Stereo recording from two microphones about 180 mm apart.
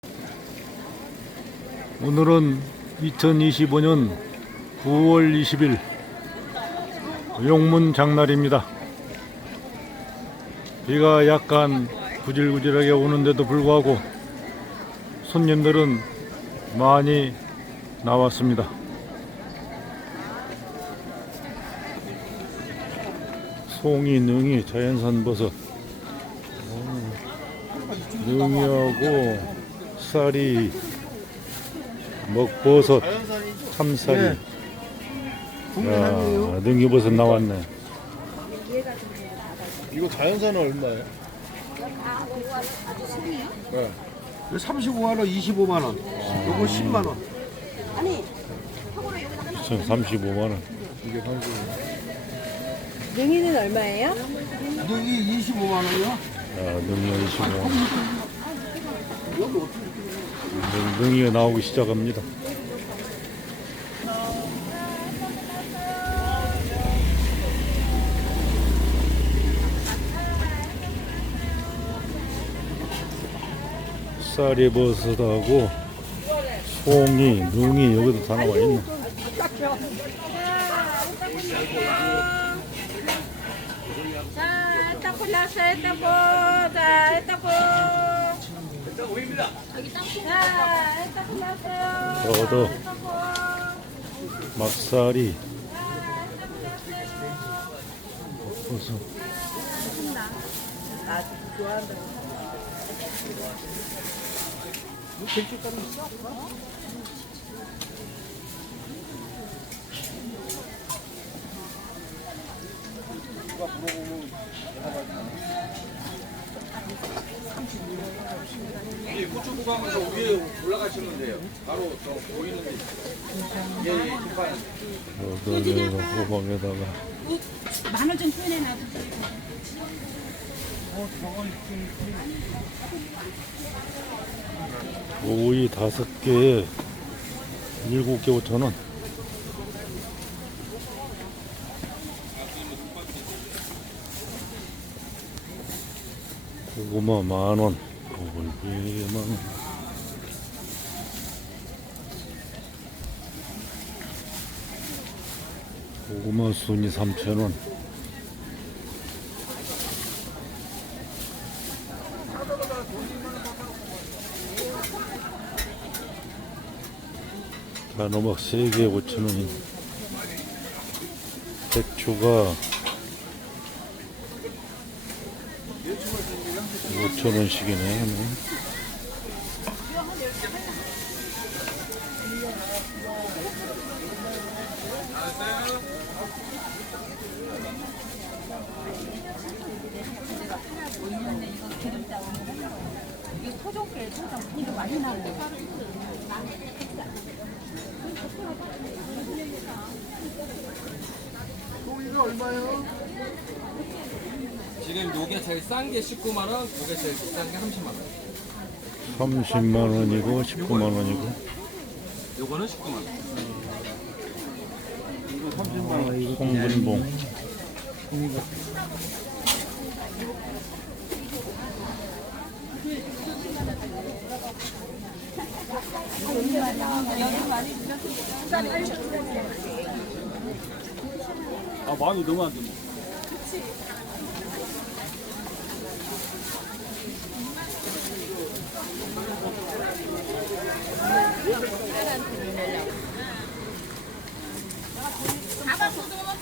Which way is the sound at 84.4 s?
70° left (ahead or behind).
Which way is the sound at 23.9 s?
Centre (ahead or behind).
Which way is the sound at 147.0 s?
5° right (ahead or behind).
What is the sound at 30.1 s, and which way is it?
Speech, 10° right (ahead or behind).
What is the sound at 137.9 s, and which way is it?
Speech, 5° right (ahead or behind).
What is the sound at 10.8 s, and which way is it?
Speech, 5° right (ahead or behind).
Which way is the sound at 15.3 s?
10° right (ahead or behind).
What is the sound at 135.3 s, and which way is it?
Speech, centre (ahead or behind).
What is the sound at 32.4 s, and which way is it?
Speech, 10° right (ahead or behind).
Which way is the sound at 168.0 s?
5° right (ahead or behind).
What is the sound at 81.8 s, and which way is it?
Speech, 55° left (ahead or behind).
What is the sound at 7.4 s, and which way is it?
Speech, 10° right (ahead or behind).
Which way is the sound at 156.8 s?
10° right (ahead or behind).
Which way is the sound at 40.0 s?
65° right (ahead or behind).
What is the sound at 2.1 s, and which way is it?
Speech, centre (ahead or behind).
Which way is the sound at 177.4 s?
5° right (ahead or behind).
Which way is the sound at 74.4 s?
5° right (ahead or behind).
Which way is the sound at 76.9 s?
10° right (ahead or behind).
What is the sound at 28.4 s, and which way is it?
Speech, 20° right (ahead or behind).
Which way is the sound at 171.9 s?
10° right (ahead or behind).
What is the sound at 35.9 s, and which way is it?
Speech, 5° right (ahead or behind).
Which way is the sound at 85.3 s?
60° left (ahead or behind).